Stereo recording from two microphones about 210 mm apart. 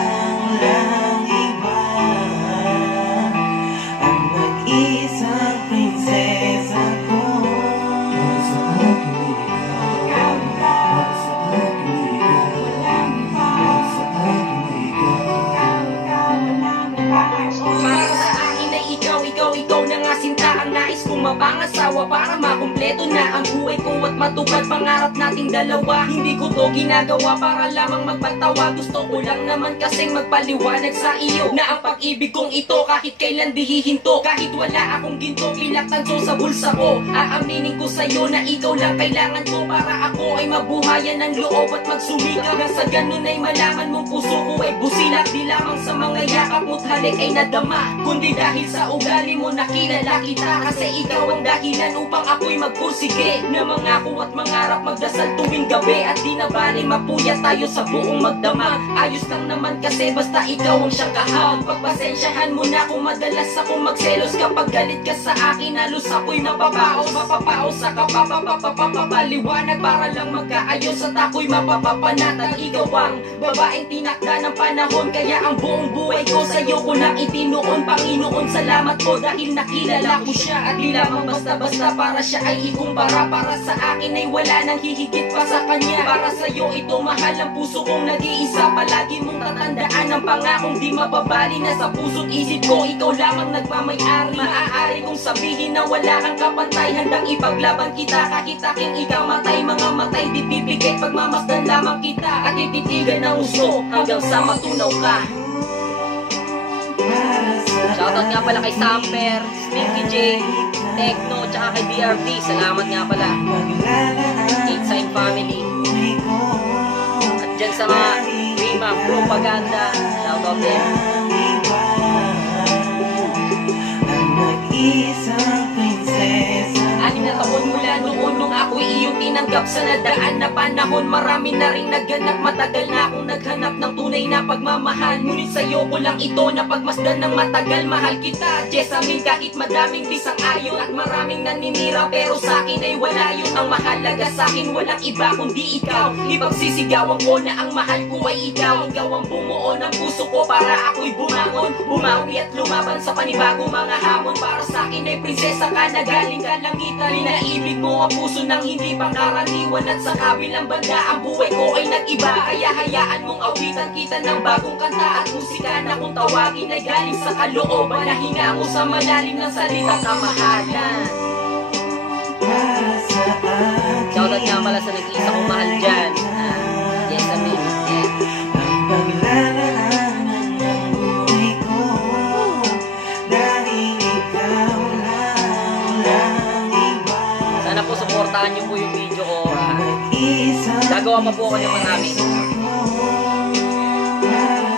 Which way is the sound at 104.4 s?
30° left (ahead or behind).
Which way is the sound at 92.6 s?
30° left (ahead or behind).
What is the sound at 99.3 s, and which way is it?
Music, 30° left (ahead or behind).